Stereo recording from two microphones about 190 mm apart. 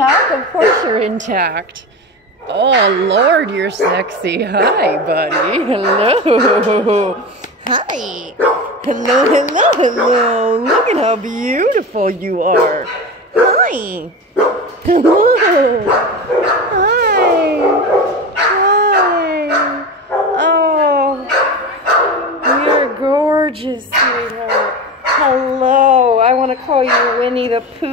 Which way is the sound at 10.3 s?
30° right (ahead or behind).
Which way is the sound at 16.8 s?
60° right (ahead or behind).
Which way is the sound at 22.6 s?
25° right (ahead or behind).